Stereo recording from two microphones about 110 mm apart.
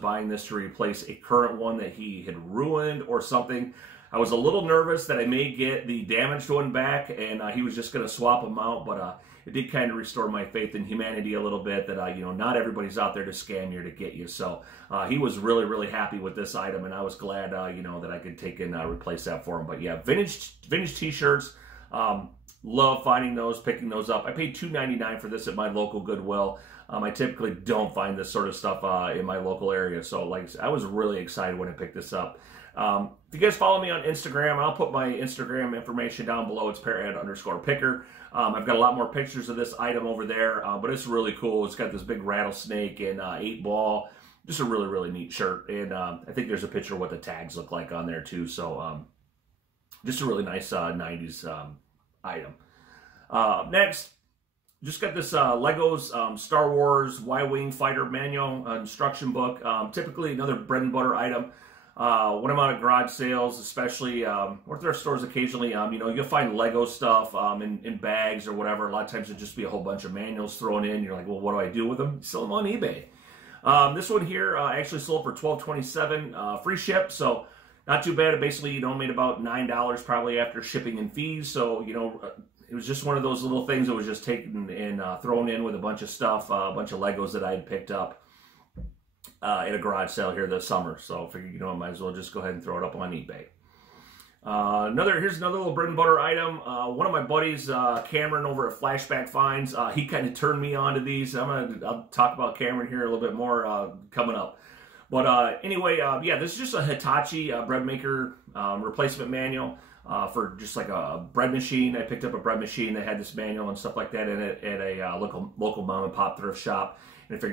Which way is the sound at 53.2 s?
25° right (ahead or behind).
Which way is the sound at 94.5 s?
20° right (ahead or behind).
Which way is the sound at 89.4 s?
20° right (ahead or behind).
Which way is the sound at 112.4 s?
20° right (ahead or behind).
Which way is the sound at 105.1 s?
20° right (ahead or behind).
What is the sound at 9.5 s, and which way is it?
Speech, 25° right (ahead or behind).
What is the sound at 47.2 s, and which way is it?
Speech, 20° right (ahead or behind).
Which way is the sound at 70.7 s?
25° right (ahead or behind).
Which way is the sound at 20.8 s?
20° right (ahead or behind).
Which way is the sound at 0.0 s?
20° right (ahead or behind).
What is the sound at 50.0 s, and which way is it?
Speech, 20° right (ahead or behind).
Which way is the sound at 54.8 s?
20° right (ahead or behind).